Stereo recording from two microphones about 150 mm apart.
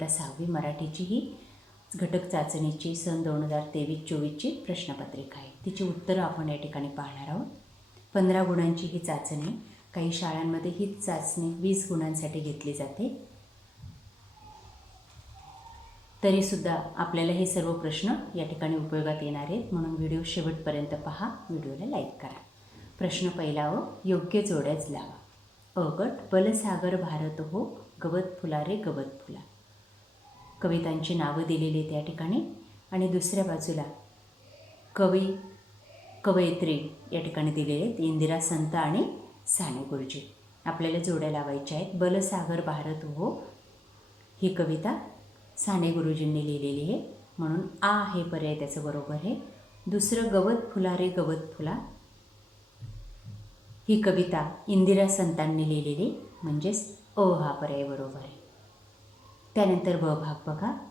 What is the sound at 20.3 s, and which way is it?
A woman's voice, 5° left (ahead or behind).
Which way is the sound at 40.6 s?
15° left (ahead or behind).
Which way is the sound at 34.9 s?
10° left (ahead or behind).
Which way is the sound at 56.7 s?
10° left (ahead or behind).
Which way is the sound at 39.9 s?
10° left (ahead or behind).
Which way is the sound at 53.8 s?
10° left (ahead or behind).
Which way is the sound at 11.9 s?
15° left (ahead or behind).